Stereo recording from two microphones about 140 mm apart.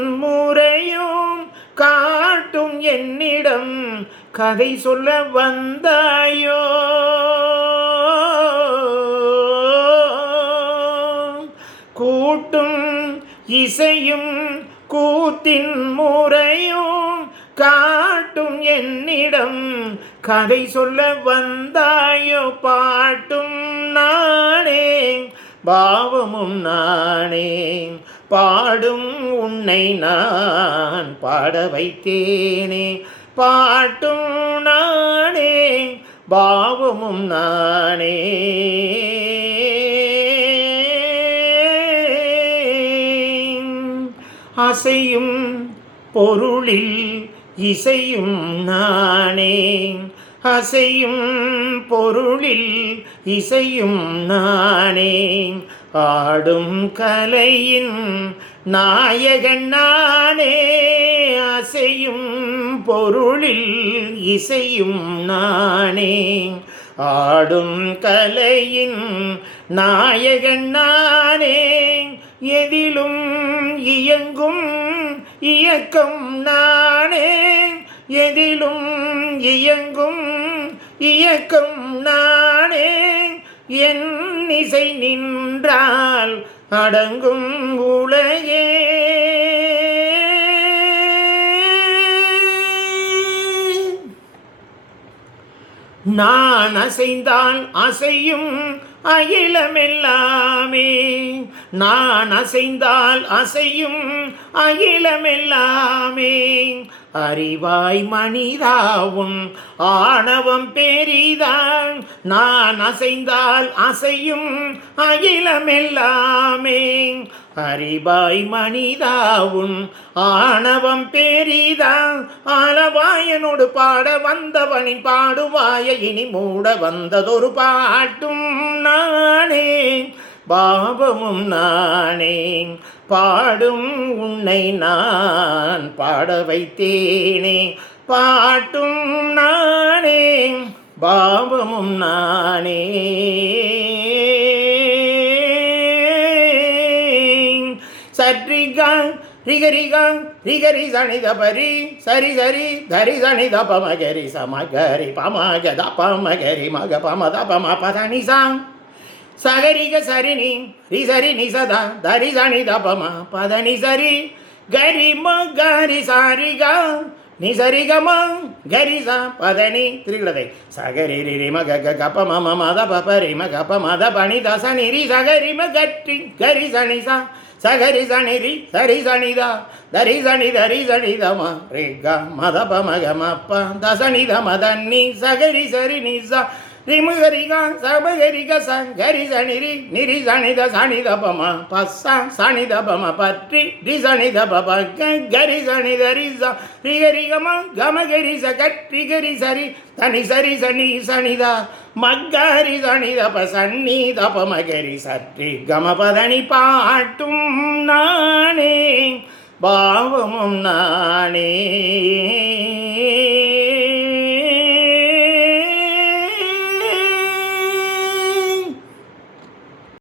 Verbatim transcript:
முறையும் காட்டும் என்னிடம் கதை சொல்ல வந்தாயோ? கூட்டும் இசையும் கூத்தின் முறையும் காட்டும் என்னிடம் கதை சொல்ல வந்தாயோ? பாட்டும் நானே பாவமும் நானே பாடும் உன்னை நான் பாட வைத்தேனே. பாட்டும் நானே பாவமும் நானே. அசையும் பொருளில் இசையும் நானே அசையும் பொருளில் இசையும் நானே. ஆடும் கலையின் நாயகன் நானே. அசையும் பொருளில் இசையும் நானே. ஆடும் கலையின் நாயகன் நானே. எதிலும் இயங்கும் இயக்கம் நானே. எதிலும் இயங்கும் இயக்கம் நானே. என் இசை நின்றால் அடங்கும் உலகே. நான் அசைந்தால் அசையும் அகிலமெல்லாமே. நான் அசைந்தால் அசையும் அகிலமெல்லாமே. அறிவாய் மனிதாவும் ஆணவம் பெரிதான். நான் அசைந்தால் அசையும் அகிலமெல்லாமே. அறிவாய் மனிதாவும் ஆணவம் பெரிதான். ஆளவாயனோடு பாட வந்தவனின் பாடுவாய இனி மூட வந்ததொரு பாட்டும் நானே பாவமும் நானே. பாடும் உன்னை நான் பாட வைத்தேனே. பாட்டும் நானே பாவமும் நானே. சற்றிகாங் ரிகரிகாங் ரிகரி சனிதபரி சரி சரி தரி சனித பமகரி சமகரி பமகத பமகரி மக பமத பம பதனிசாங் சகரிக சரினி ரி சரி நிசத தரி சனித பம பதனி சரி கரி மகரி சாரிகா நிசரி கம கரி ச பதனி திரிகுடதை சகரி ரி மக க ப ம மத பரி மக ப மத பனி தசனி ரி சகரி ம கற்றி கரி சனி ச சகரி சனி ரி சரி சனிதா தரி சனி தரி சனி தம ரே க மத ப மக மப்ப தசனி த மதன்னி சகரி சரி நி ச ரிமுகரி க சபகரி க சகரி சனி ரி நிரி சனி த சனி த ப ம பஸ்ஸ சனி த ப ம பற்றி ரி சனி த ப ப க கரி சனி தரி ச ரிகரி க ம கம கரி ச கற்றி கரி சரி தனி சரி சனி சனி த மகரி சனி த ப சன்னி த ப மகரி சற்றி கம பதனி. பாட்டும் நானே பாவமும் நானே.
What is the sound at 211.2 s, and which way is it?
Music, 15° right (ahead or behind).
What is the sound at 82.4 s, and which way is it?
Music, 30° left (ahead or behind).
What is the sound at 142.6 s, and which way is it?
Music, 10° right (ahead or behind).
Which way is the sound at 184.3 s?
30° left (ahead or behind).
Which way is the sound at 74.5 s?
10° right (ahead or behind).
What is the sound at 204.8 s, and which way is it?
Music, 20° right (ahead or behind).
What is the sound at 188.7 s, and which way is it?
Speech, 35° left (ahead or behind).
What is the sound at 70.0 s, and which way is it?
Music, 10° right (ahead or behind).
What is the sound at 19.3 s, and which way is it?
Speech, 10° right (ahead or behind).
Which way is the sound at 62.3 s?
10° right (ahead or behind).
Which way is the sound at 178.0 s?
35° left (ahead or behind).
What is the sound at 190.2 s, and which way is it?
Speech, 35° left (ahead or behind).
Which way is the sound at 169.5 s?
15° right (ahead or behind).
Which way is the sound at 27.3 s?
10° right (ahead or behind).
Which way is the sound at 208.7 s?
40° left (ahead or behind).